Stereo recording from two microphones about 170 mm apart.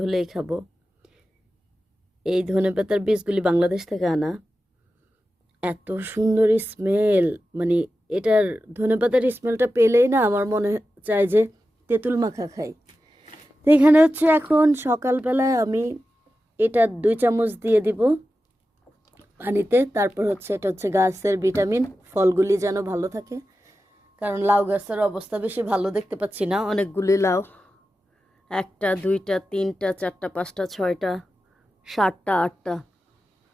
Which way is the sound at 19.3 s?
10° right (ahead or behind).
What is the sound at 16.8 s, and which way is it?
A woman's voice, 10° right (ahead or behind).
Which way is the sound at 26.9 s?
15° left (ahead or behind).